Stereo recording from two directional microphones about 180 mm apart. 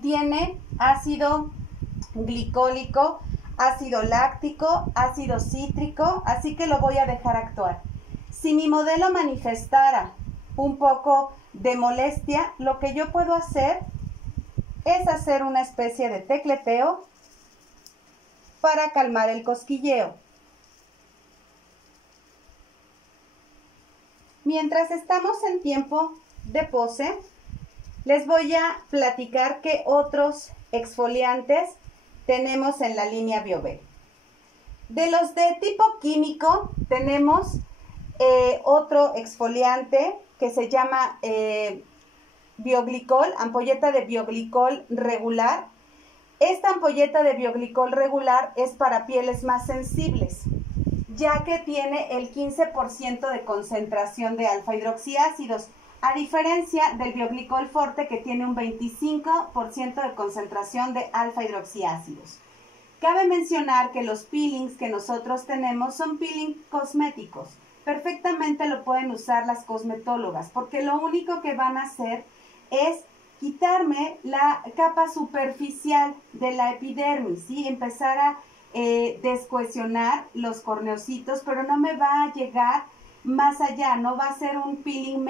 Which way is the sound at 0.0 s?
15° right (ahead or behind).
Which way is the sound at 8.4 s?
15° right (ahead or behind).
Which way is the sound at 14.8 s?
15° right (ahead or behind).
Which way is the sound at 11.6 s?
15° right (ahead or behind).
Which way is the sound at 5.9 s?
10° right (ahead or behind).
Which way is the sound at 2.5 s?
Centre (ahead or behind).